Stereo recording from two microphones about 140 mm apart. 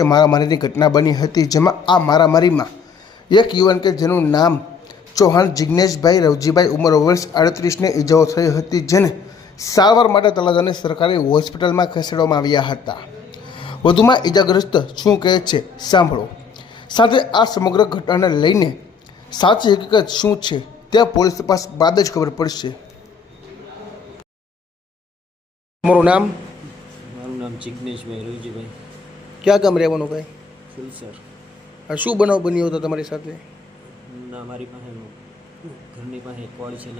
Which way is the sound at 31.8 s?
10° right (ahead or behind).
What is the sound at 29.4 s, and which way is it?
A man's voice, 5° right (ahead or behind).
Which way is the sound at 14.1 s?
30° left (ahead or behind).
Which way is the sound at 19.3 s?
30° left (ahead or behind).